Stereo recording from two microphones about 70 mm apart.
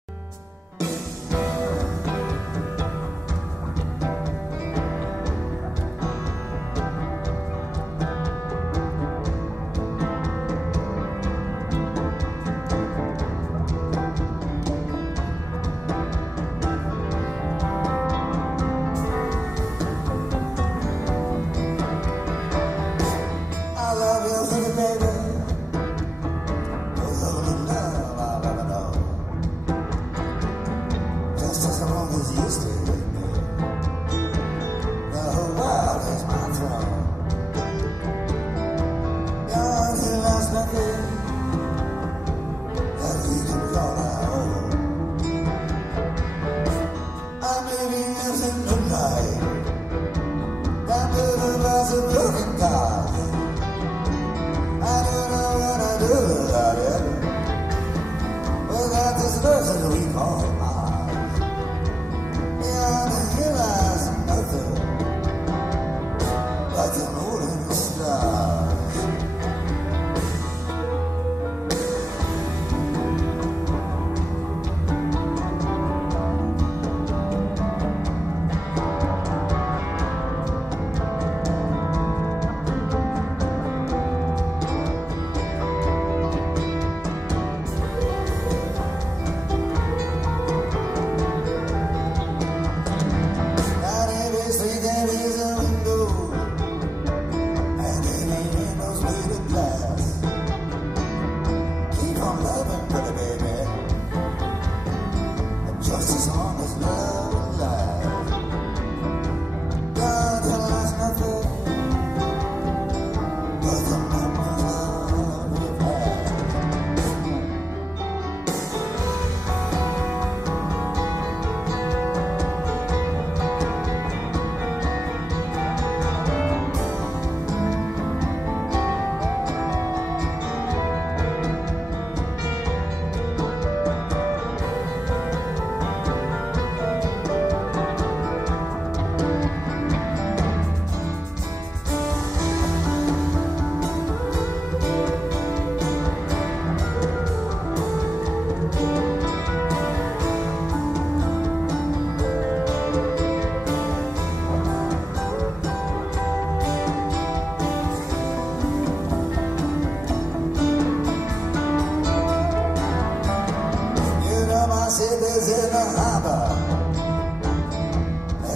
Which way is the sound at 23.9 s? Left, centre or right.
Right.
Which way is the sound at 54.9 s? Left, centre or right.
Right.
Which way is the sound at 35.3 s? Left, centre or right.
Right.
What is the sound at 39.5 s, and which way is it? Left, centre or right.
Music, centre.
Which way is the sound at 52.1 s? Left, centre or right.
Right.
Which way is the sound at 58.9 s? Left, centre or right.
Right.